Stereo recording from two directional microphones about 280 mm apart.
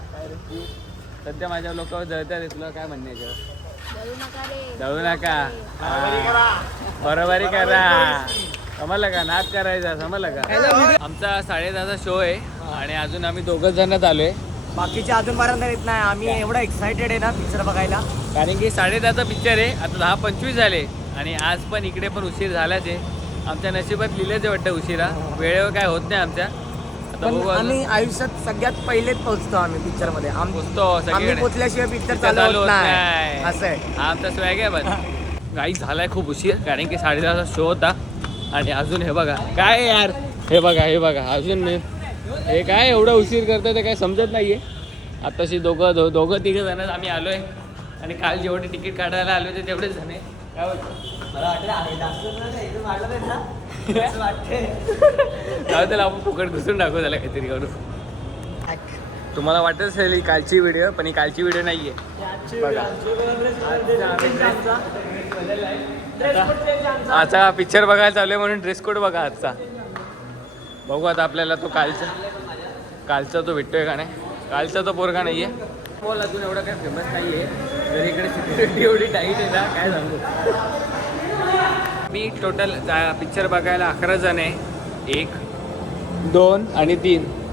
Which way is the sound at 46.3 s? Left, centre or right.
Centre.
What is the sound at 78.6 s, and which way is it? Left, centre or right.
Speech, centre.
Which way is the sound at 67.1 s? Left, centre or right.
Centre.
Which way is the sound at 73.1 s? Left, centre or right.
Centre.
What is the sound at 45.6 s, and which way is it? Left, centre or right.
Speech, centre.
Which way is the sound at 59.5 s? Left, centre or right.
Centre.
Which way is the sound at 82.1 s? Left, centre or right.
Centre.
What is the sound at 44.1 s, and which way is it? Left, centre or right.
Speech, right.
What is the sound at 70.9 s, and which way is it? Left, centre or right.
A man's voice, centre.